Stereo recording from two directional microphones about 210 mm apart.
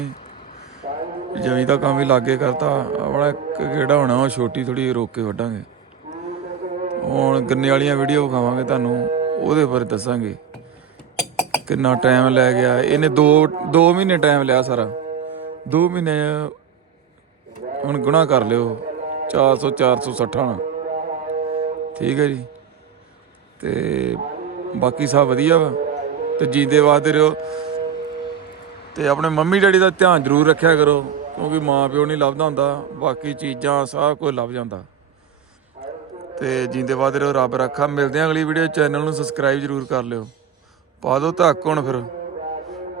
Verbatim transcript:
ਜਮੀ ਦਾ ਕੰਮ ਵੀ ਲਾਗੇ ਕਰਤਾ ਆਪਣਾ। ਇੱਕ ਕਿਹੜਾ ਹੋਣਾ ਉਹ ਛੋਟੀ ਥੋੜ੍ਹੀ ਰੋਕ ਕੇ ਵੱਢਾਂਗੇ। ਹੁਣ ਗੰਨੇ ਵਾਲੀਆਂ ਵੀਡੀਓ ਵਿਖਾਵਾਂਗੇ ਤੁਹਾਨੂੰ, ਉਹਦੇ ਬਾਰੇ ਦੱਸਾਂਗੇ ਕਿੰਨਾ ਟਾਈਮ ਲੈ ਗਿਆ। ਇਹਨੇ ਦੋ ਦੋ ਮਹੀਨੇ ਟਾਈਮ ਲਿਆ ਸਾਰਾ। ਦੋ ਮਹੀਨੇ ਹੁਣ ਗੁਣਾ ਕਰ ਲਿਓ ਚਾਰ ਸੌ ਚਾਰ ਸੌ ਸੱਠਾਂ, ਠੀਕ ਹੈ ਜੀ। ਅਤੇ ਬਾਕੀ ਸਭ ਵਧੀਆ ਵਾ ਅਤੇ ਜੀਂਦੇ ਵਾਸਤੇ ਰਹੋ। ਅਤੇ ਆਪਣੇ ਮੰਮੀ ਡੈਡੀ ਦਾ ਧਿਆਨ ਜ਼ਰੂਰ ਰੱਖਿਆ ਕਰੋ, ਕਿਉਂਕਿ ਮਾਂ ਪਿਓ ਨਹੀਂ ਲੱਭਦਾ ਹੁੰਦਾ, ਬਾਕੀ ਚੀਜ਼ਾਂ ਸਭ ਕੁਝ ਲੱਭ ਜਾਂਦਾ। ਅਤੇ ਜੀਂਦੇ ਵਾਸਤੇ ਰਹੋ, ਰੱਬ ਰੱਖਾ। ਮਿਲਦੇ ਹਾਂ ਅਗਲੀ ਵੀਡੀਓ। ਚੈਨਲ ਨੂੰ ਸਬਸਕ੍ਰਾਈਬ ਜ਼ਰੂਰ ਕਰ ਲਿਓ। ਪਾ ਦਿਓ ਧੱਕ ਹੁਣ ਫਿਰ।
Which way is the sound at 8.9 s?
30° right (ahead or behind).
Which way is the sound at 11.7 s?
Centre (ahead or behind).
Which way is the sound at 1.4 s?
5° right (ahead or behind).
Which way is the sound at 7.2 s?
5° right (ahead or behind).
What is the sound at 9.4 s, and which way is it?
A man's voice, centre (ahead or behind).